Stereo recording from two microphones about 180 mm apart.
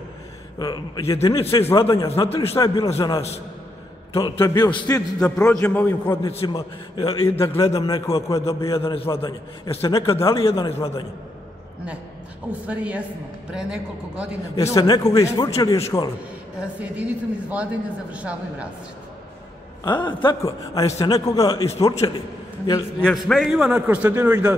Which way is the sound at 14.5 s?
20° left (ahead or behind).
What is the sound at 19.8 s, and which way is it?
A man's voice, 25° left (ahead or behind).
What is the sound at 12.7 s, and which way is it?
A man's voice, 5° right (ahead or behind).